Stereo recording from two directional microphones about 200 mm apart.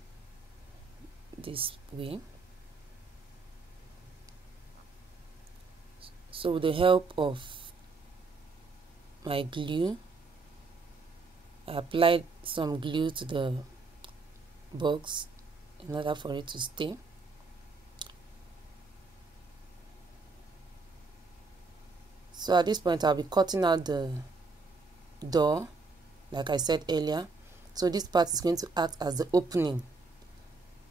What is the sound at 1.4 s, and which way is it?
Speech, 25° right (ahead or behind).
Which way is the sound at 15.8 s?
25° right (ahead or behind).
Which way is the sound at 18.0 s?
25° right (ahead or behind).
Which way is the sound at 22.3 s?
20° right (ahead or behind).